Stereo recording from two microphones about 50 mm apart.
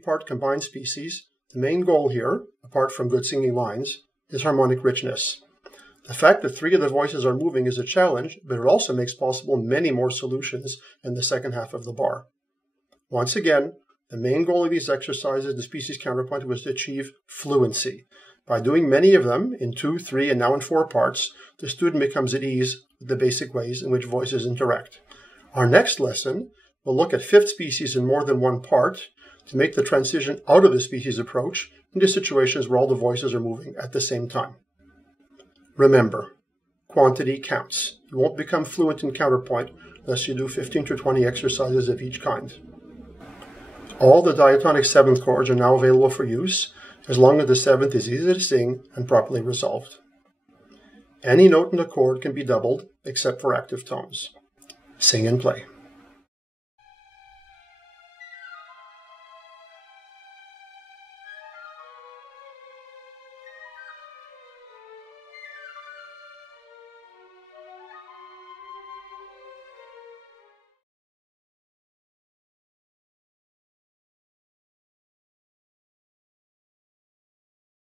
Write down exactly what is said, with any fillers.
part combined species, the main goal here, apart from good singing lines, is harmonic richness. The fact that three of the voices are moving is a challenge, but it also makes possible many more solutions in the second half of the bar. Once again, the main goal of these exercises, the species counterpoint, was to achieve fluency. By doing many of them in two, three, and now in four parts, the student becomes at ease with the basic ways in which voices interact. Our next lesson will look at fifth species in more than one part to make the transition out of the species approach into situations where all the voices are moving at the same time. Remember, quantity counts. You won't become fluent in counterpoint unless you do fifteen to twenty exercises of each kind. All the diatonic seventh chords are now available for use, as long as the seventh is easy to sing and properly resolved. Any note in the chord can be doubled, except for active tones. Sing and play.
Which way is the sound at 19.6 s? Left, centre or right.
Left.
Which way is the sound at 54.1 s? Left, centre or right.
Left.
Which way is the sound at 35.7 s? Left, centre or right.
Left.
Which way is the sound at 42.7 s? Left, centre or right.
Centre.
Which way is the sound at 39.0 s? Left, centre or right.
Left.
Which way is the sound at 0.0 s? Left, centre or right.
Left.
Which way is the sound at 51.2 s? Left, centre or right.
Left.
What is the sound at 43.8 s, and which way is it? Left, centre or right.
Speech, left.